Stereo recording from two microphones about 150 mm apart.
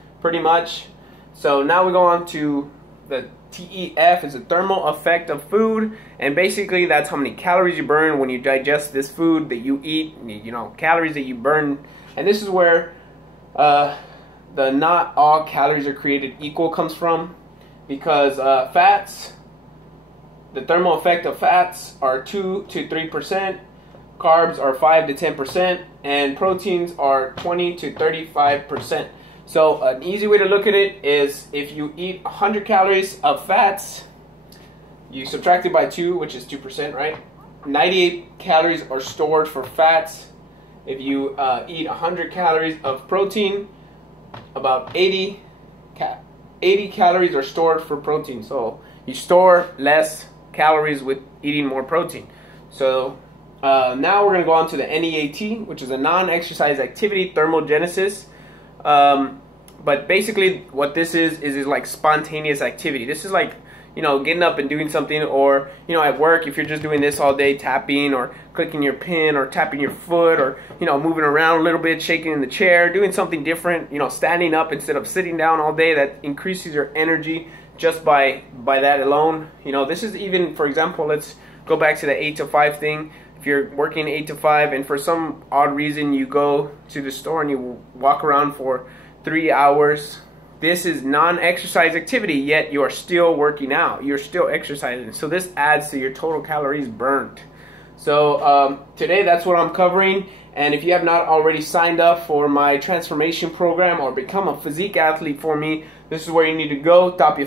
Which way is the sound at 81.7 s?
Centre (ahead or behind).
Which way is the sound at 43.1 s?
45° right (ahead or behind).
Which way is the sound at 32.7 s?
45° right (ahead or behind).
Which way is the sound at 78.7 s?
20° right (ahead or behind).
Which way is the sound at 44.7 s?
40° right (ahead or behind).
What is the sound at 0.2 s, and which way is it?
Speech, 30° right (ahead or behind).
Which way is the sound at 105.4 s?
10° right (ahead or behind).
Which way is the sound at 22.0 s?
40° right (ahead or behind).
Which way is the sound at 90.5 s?
20° right (ahead or behind).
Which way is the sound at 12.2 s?
35° right (ahead or behind).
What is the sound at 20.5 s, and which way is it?
Speech, 40° right (ahead or behind).